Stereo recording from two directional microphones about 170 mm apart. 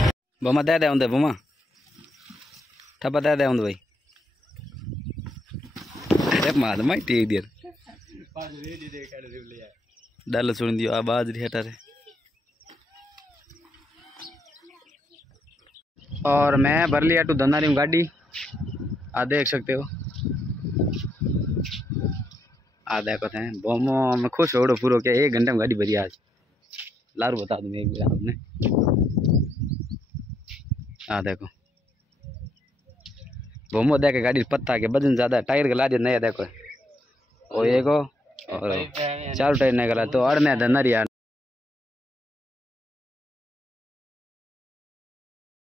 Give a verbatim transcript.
বোমা দেয় দেয় দেয় বোমা ঠাপা দেয় দেয় ভাই अरे मार माई टेक दिया डाल छोड़ दियो आवाज रही हटा रहे। और मैं भर लिया टू धंधा रही हूँ गाड़ी आ देख सकते हो आ देखो थे बोमो मैं खुश हो पूरा क्या एक घंटे में गाड़ी भरी आज लारू बता दूँ एक बार आपने आ देखो बोमो देखे गाड़ी पत्ता के वजन ज्यादा टायर गला दिया नया देखो ओ एक और चार टायर नहीं गला तो और मैं धंधा यार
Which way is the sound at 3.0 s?
Centre (ahead or behind).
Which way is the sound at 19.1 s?
10° right (ahead or behind).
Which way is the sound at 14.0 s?
Centre (ahead or behind).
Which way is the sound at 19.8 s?
10° left (ahead or behind).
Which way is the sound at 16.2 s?
10° right (ahead or behind).